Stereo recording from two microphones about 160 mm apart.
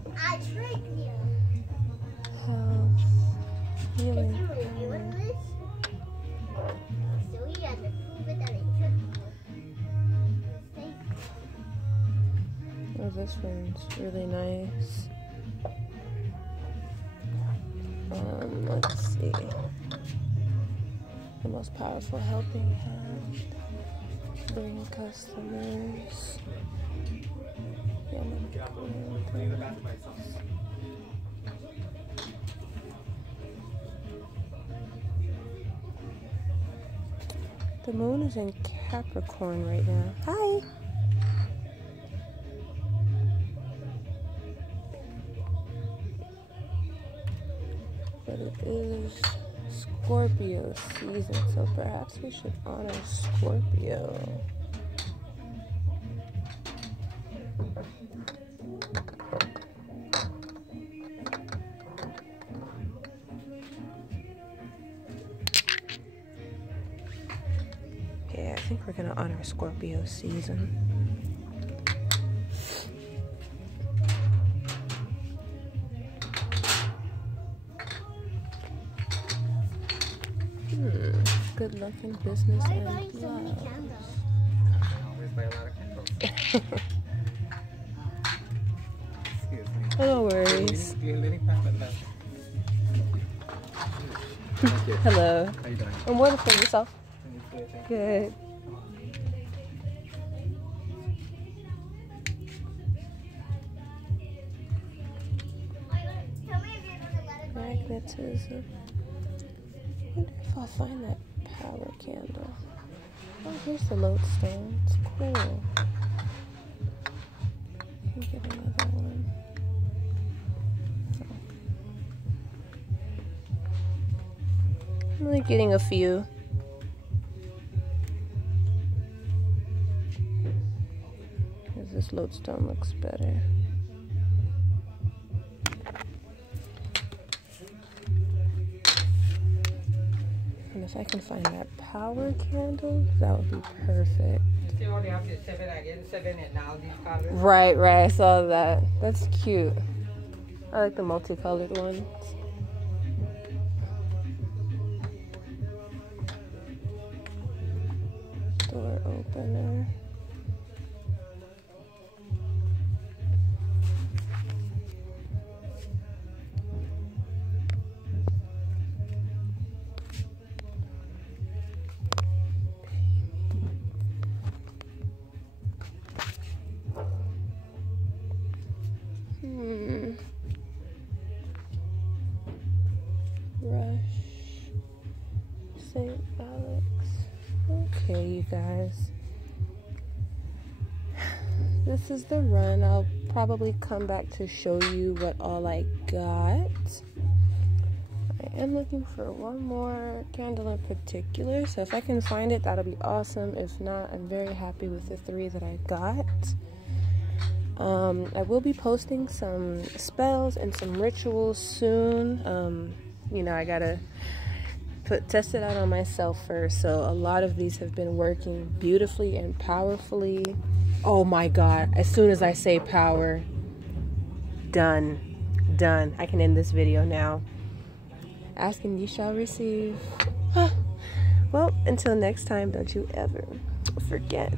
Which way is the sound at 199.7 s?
25° right (ahead or behind).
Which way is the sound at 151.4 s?
30° right (ahead or behind).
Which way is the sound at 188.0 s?
25° right (ahead or behind).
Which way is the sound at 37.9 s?
20° right (ahead or behind).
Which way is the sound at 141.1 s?
35° right (ahead or behind).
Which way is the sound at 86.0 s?
40° left (ahead or behind).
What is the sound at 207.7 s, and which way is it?
Speech, 30° right (ahead or behind).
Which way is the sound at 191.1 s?
25° right (ahead or behind).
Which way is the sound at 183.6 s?
35° right (ahead or behind).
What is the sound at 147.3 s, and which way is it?
Speech, 25° right (ahead or behind).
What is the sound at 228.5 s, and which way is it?
Speech, 25° right (ahead or behind).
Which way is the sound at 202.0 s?
25° right (ahead or behind).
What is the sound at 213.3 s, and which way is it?
A woman's voice, 20° right (ahead or behind).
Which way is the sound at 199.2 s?
Centre (ahead or behind).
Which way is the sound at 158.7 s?
30° right (ahead or behind).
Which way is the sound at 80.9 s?
30° right (ahead or behind).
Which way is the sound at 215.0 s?
20° right (ahead or behind).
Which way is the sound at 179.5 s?
30° right (ahead or behind).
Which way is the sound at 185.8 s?
25° right (ahead or behind).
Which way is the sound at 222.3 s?
90° right.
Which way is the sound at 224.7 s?
15° right (ahead or behind).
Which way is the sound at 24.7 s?
25° right (ahead or behind).